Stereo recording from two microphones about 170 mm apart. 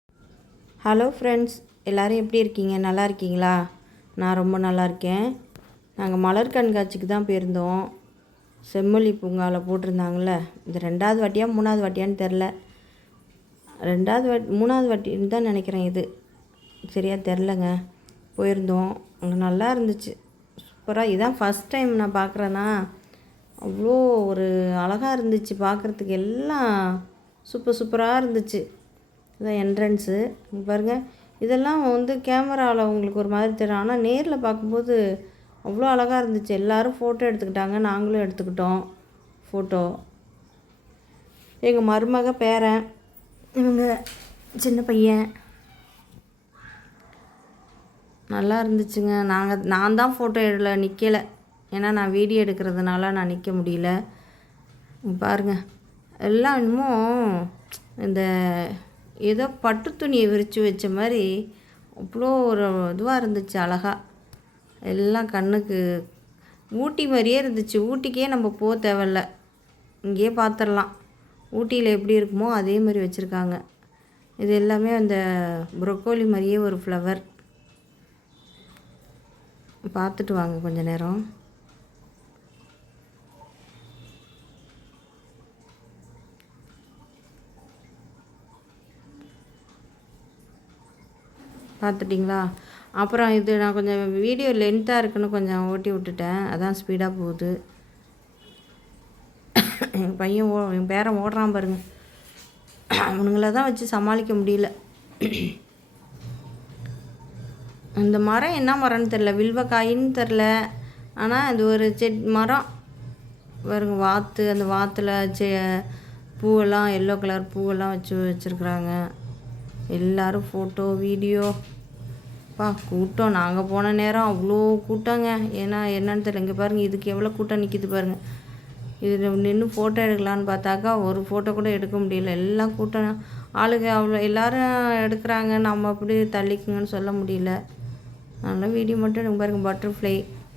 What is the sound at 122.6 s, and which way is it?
Speech, centre (ahead or behind).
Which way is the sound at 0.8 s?
Centre (ahead or behind).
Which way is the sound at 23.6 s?
5° left (ahead or behind).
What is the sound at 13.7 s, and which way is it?
Speech, 5° left (ahead or behind).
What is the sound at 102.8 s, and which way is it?
Speech, centre (ahead or behind).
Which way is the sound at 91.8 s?
5° left (ahead or behind).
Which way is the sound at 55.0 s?
Centre (ahead or behind).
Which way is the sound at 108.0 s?
Centre (ahead or behind).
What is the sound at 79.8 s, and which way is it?
Speech, centre (ahead or behind).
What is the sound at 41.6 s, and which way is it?
A woman's voice, centre (ahead or behind).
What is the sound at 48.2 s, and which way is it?
Speech, centre (ahead or behind).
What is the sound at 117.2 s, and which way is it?
Speech, centre (ahead or behind).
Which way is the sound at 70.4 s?
Centre (ahead or behind).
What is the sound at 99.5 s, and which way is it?
Speech, 10° left (ahead or behind).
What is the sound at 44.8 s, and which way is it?
Speech, 5° left (ahead or behind).